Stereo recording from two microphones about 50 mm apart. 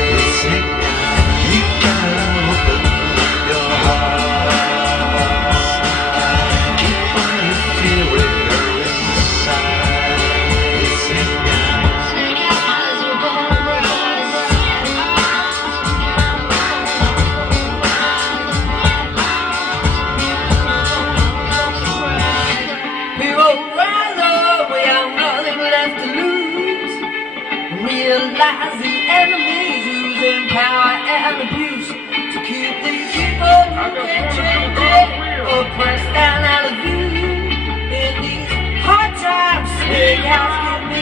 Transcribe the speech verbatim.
Realize the enemies using power and abuse to keep the people contented, oppressed and out of view. In these hard times, they ask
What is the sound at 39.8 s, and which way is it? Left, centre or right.
Music, right.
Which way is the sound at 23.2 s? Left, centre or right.
Right.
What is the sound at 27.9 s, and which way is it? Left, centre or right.
Music, right.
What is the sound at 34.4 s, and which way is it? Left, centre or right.
Music, right.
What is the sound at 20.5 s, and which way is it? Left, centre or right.
Music, right.